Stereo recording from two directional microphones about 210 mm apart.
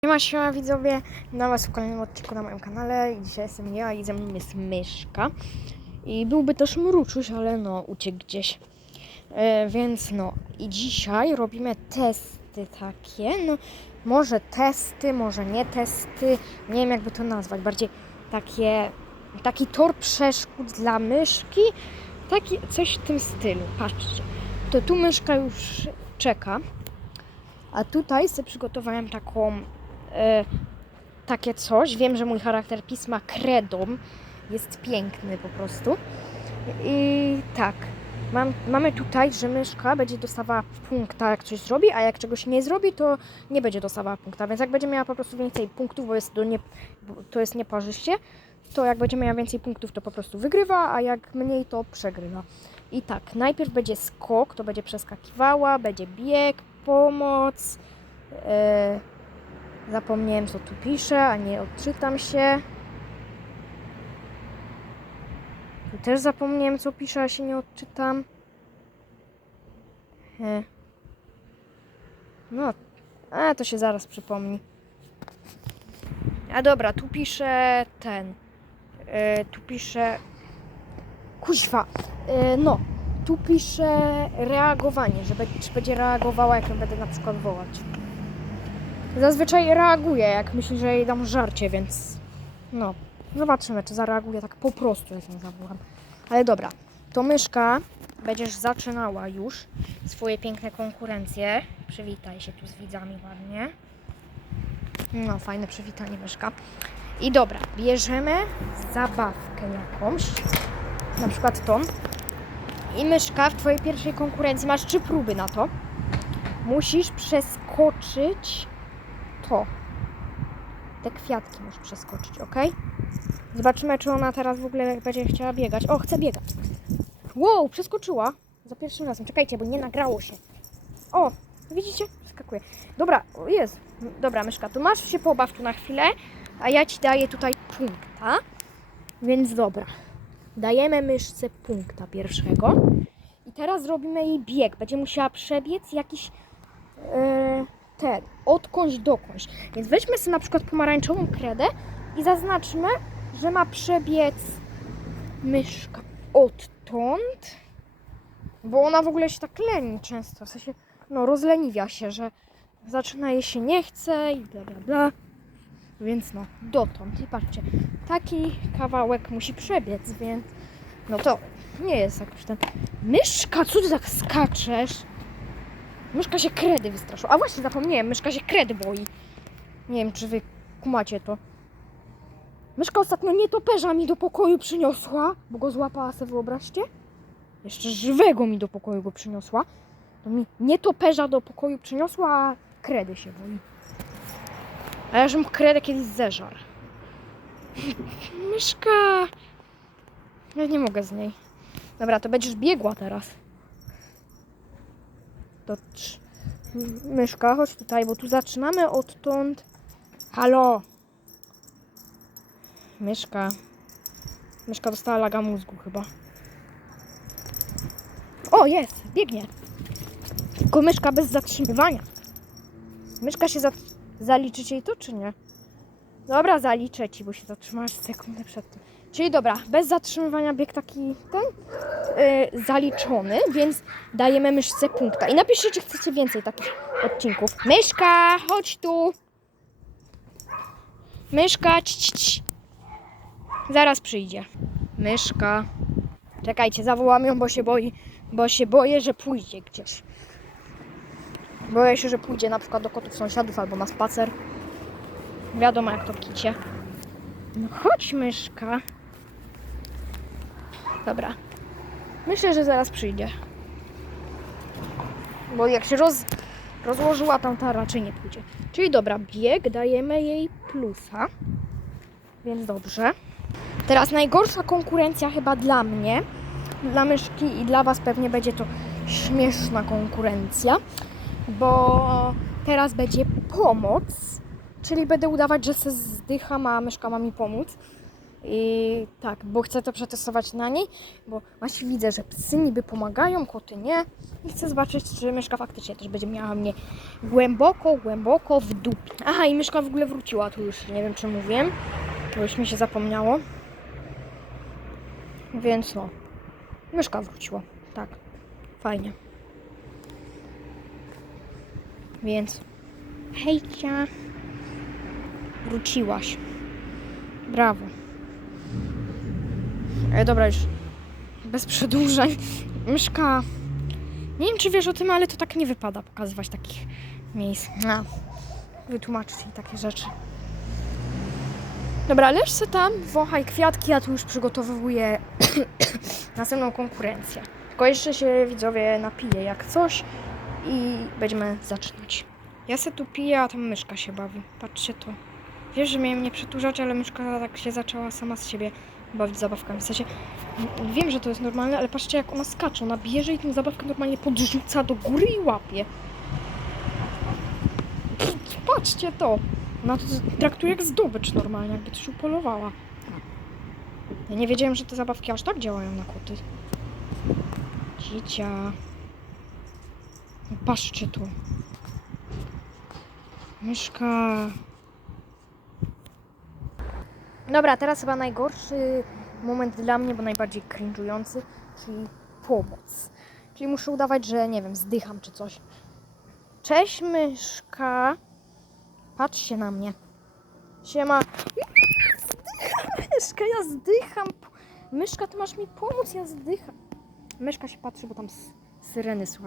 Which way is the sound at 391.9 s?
15° right (ahead or behind).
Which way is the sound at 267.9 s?
Centre (ahead or behind).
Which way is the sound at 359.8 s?
10° left (ahead or behind).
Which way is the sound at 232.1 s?
5° left (ahead or behind).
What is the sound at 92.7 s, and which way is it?
Speech, 25° left (ahead or behind).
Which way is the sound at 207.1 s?
Centre (ahead or behind).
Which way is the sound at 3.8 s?
Centre (ahead or behind).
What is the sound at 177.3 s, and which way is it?
Speech, 15° left (ahead or behind).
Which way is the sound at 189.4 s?
10° left (ahead or behind).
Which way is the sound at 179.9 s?
Centre (ahead or behind).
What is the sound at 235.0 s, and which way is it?
Speech, centre (ahead or behind).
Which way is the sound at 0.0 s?
Centre (ahead or behind).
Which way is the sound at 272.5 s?
5° left (ahead or behind).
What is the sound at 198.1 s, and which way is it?
A woman's voice, centre (ahead or behind).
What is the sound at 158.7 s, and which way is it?
Speech, centre (ahead or behind).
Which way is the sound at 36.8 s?
10° left (ahead or behind).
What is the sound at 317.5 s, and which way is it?
Speech, 10° right (ahead or behind).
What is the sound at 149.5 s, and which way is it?
A woman's voice, 10° right (ahead or behind).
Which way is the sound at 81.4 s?
15° left (ahead or behind).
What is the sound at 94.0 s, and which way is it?
Speech, 15° left (ahead or behind).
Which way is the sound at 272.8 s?
5° right (ahead or behind).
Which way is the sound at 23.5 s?
5° left (ahead or behind).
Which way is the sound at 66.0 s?
15° left (ahead or behind).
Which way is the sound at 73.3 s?
15° left (ahead or behind).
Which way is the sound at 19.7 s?
5° left (ahead or behind).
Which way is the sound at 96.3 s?
Centre (ahead or behind).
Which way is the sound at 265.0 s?
35° left (ahead or behind).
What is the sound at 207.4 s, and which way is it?
A woman's voice, 10° left (ahead or behind).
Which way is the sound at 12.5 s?
25° left (ahead or behind).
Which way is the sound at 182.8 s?
5° left (ahead or behind).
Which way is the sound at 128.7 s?
15° right (ahead or behind).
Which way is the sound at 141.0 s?
15° right (ahead or behind).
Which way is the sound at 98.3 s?
5° left (ahead or behind).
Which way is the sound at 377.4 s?
Centre (ahead or behind).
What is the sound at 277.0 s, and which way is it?
A woman's voice, 35° left (ahead or behind).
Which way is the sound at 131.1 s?
10° right (ahead or behind).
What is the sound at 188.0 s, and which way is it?
A woman's voice, centre (ahead or behind).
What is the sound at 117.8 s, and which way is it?
Speech, 5° right (ahead or behind).